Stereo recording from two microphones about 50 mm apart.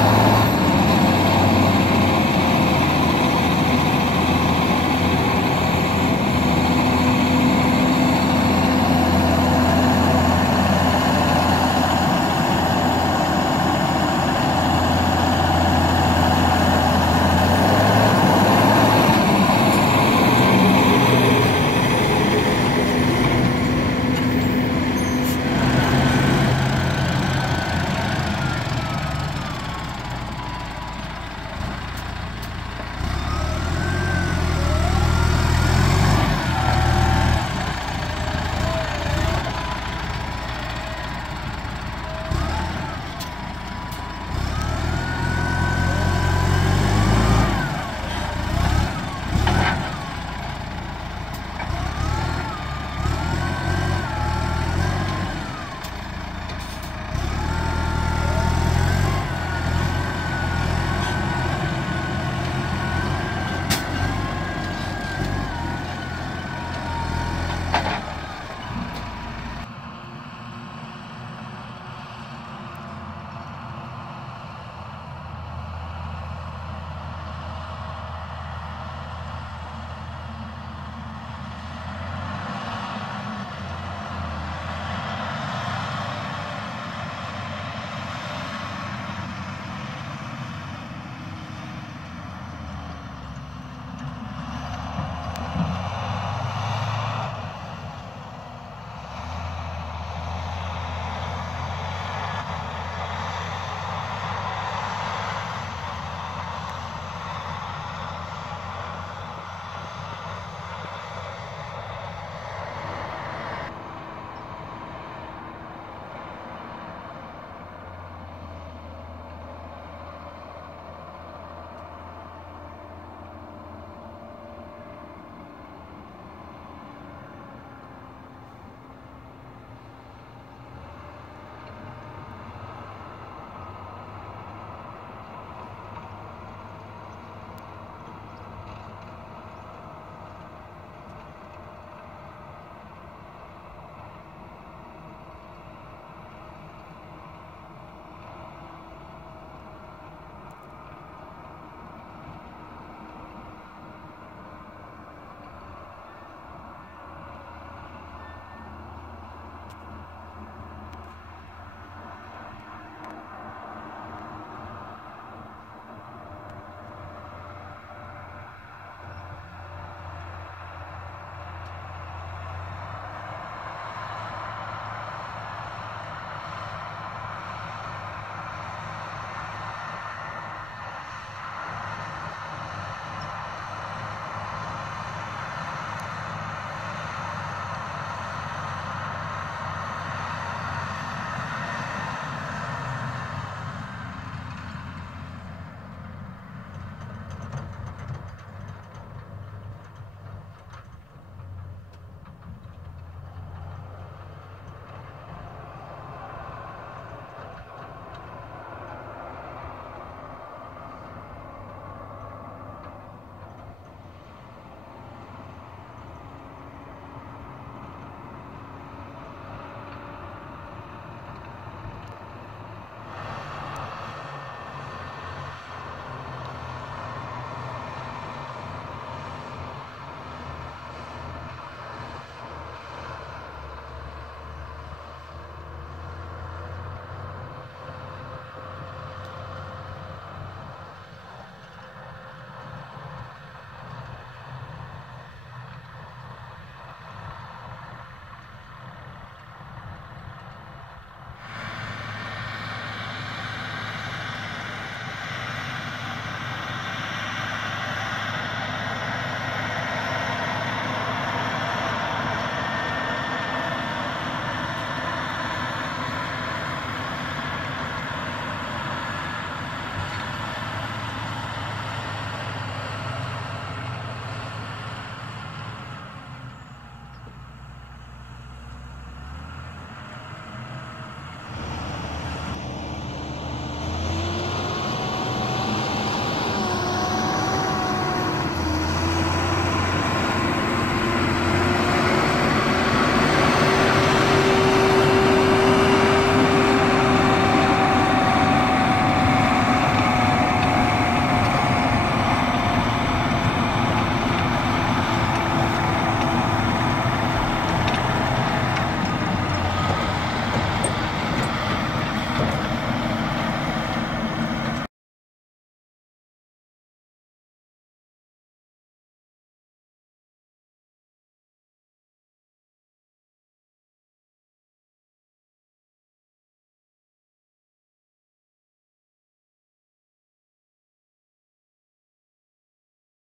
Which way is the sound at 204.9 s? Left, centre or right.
Centre.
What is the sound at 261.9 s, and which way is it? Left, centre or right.
Vehicle, centre.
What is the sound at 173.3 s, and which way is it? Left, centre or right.
Vehicle, left.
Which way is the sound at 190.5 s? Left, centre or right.
Centre.